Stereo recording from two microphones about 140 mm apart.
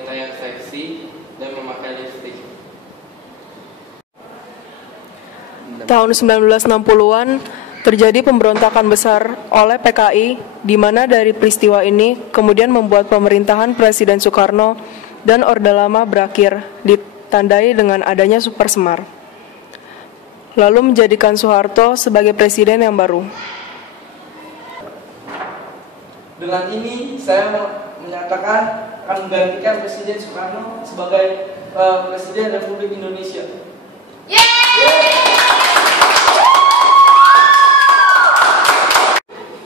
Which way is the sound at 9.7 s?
60° left (ahead or behind).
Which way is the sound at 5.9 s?
70° left (ahead or behind).